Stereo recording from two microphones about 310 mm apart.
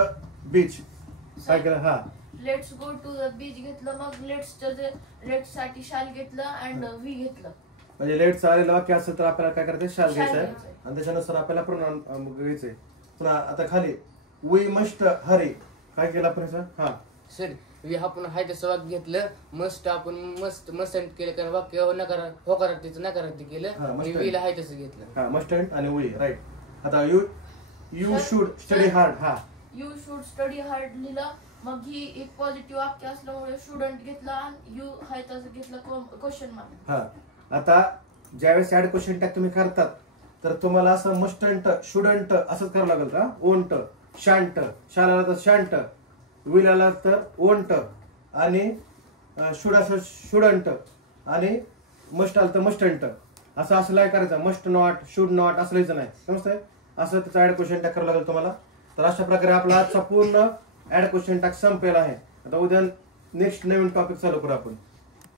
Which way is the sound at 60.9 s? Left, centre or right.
Right.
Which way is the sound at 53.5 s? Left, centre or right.
Right.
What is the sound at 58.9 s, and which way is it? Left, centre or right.
Speech, right.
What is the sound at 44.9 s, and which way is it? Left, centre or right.
Speech, right.